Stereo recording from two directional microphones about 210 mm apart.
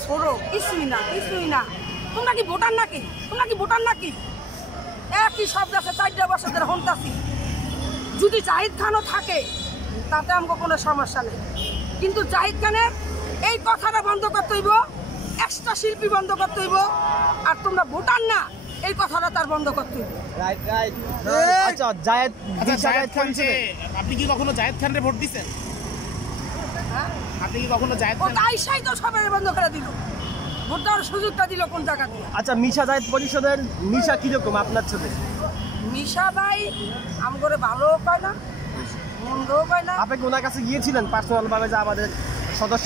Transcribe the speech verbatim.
সরো কিছুই না কিছুই না তোমরা কি ভোটার নাকি তোমরা কি ভোটার নাকি একই শব্দ আছে চারটা বছর ধরে হন্তাছি যদি জাহিদ খানও থাকে তাতে আমাকে কোনো সমস্যা নেই কিন্তু জাহিদ খানের এই কথাটা বন্ধ করতে হইব এক্সট্রা শিল্পী বন্ধ করতে হইব আর তোমরা ভোটার না এই কথাটা তার বন্ধ করতে হইব রাইট রাইট আচ্ছা জাহিদ জাহিদ খান যে আপনি কি কখনো জাহিদ খানের ভোট দিবেন হ্যাঁ আপনি কি কখনো জাহিদ খান ও তাইসাই তো সবাই বন্ধ করে দিল ভোট দেওয়ার সুযোগটা দিল কোন জায়গা দিয়ে আচ্ছা মিশা জাহিদ পরিষদের মিশা কি রকম আপনার সাথে মিশা ভাই আম করে ভালো কয় না মন্দও কয় না আপনি ওনার কাছে গিয়েছিলেন পার্সোনাল ভাবে যে আমাদের সদস্য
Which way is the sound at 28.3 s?
10° left (ahead or behind).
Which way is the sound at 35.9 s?
15° left (ahead or behind).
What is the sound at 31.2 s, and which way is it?
Speech, 10° left (ahead or behind).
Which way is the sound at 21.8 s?
10° right (ahead or behind).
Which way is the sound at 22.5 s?
50° left (ahead or behind).